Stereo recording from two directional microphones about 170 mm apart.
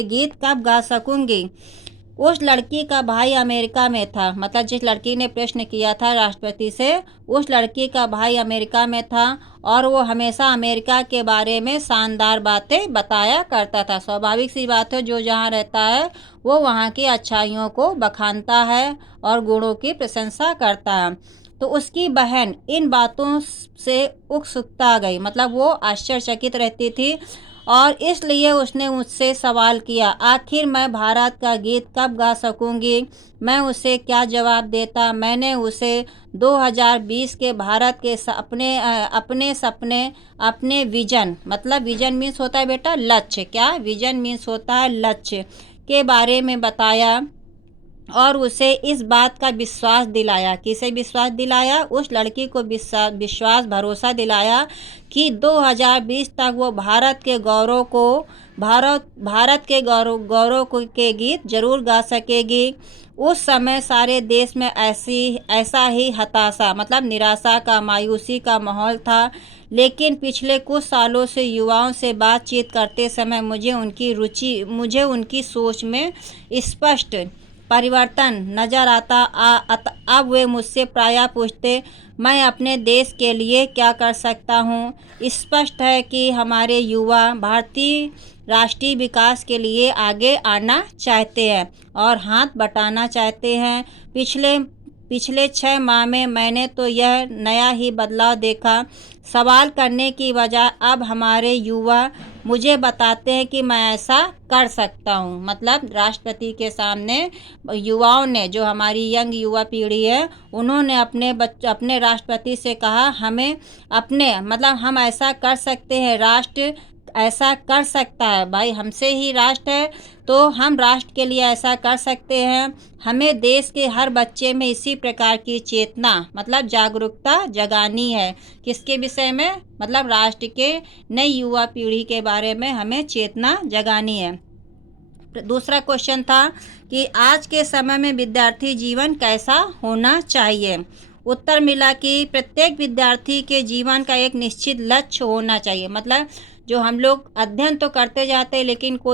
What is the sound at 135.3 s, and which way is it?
A woman's voice, 45° right (ahead or behind).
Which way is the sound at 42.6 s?
30° right (ahead or behind).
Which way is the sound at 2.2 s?
40° right (ahead or behind).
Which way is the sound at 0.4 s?
40° right (ahead or behind).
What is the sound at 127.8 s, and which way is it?
Speech, 35° right (ahead or behind).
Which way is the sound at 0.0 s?
20° right (ahead or behind).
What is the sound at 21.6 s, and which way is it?
Speech, 30° right (ahead or behind).